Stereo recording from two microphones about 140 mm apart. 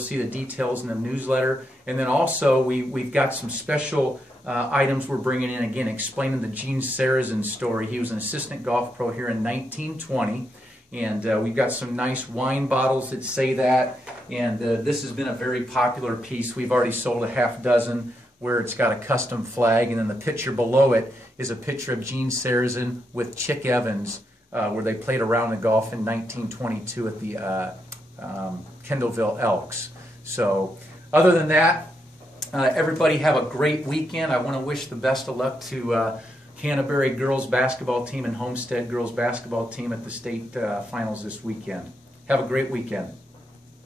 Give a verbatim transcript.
see the details in the newsletter. And then also we, we've got some special uh, items we're bringing in, again, explaining the Gene Sarazen story. He was an assistant golf pro here in nineteen twenty. And uh, we've got some nice wine bottles that say that. And uh, this has been a very popular piece. We've already sold a half dozen where it's got a custom flag. And then the picture below it is a picture of Gene Sarazen with Chick Evans, uh, where they played a round of golf in nineteen twenty-two at the uh, um, Kendallville Elks. So other than that, uh, everybody have a great weekend. I want to wish the best of luck to uh, Canterbury girls basketball team and Homestead girls basketball team at the state uh, finals this weekend. Have a great weekend.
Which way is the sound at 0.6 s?
10° right (ahead or behind).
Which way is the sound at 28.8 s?
15° right (ahead or behind).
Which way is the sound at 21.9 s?
20° right (ahead or behind).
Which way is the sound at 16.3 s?
10° right (ahead or behind).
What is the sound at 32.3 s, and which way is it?
Speech, centre (ahead or behind).